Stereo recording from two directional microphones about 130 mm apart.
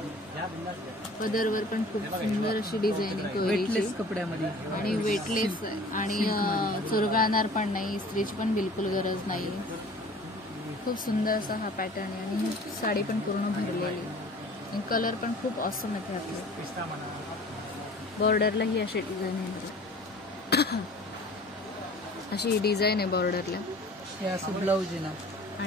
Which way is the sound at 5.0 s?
90° left.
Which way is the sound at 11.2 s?
90° left.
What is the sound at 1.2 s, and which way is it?
Speech, 90° left.